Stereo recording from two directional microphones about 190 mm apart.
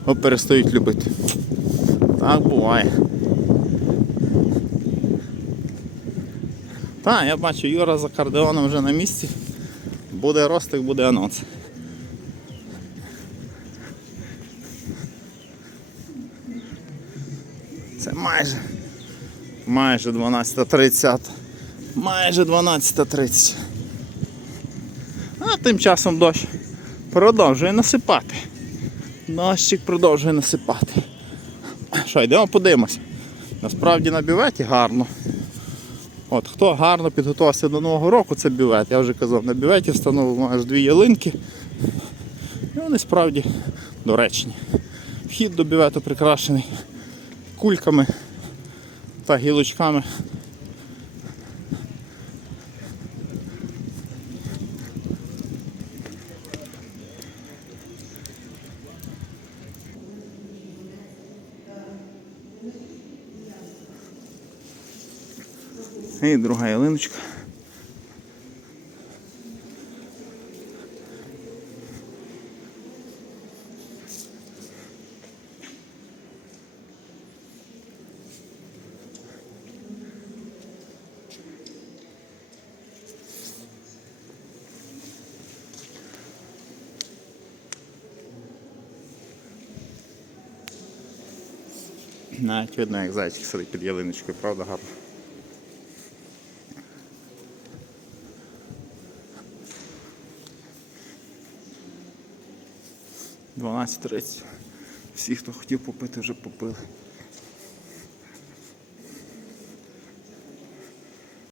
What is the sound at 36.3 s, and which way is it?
A man's voice, 35° right (ahead or behind).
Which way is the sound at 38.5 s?
30° right (ahead or behind).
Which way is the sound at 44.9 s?
30° right (ahead or behind).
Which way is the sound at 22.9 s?
25° right (ahead or behind).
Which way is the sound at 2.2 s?
25° right (ahead or behind).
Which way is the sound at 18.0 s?
15° right (ahead or behind).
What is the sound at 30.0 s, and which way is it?
A man's voice, 30° right (ahead or behind).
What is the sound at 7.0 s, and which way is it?
Speech, 25° right (ahead or behind).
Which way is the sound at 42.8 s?
30° right (ahead or behind).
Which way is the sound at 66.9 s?
5° right (ahead or behind).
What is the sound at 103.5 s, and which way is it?
Speech, 10° right (ahead or behind).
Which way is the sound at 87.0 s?
20° right (ahead or behind).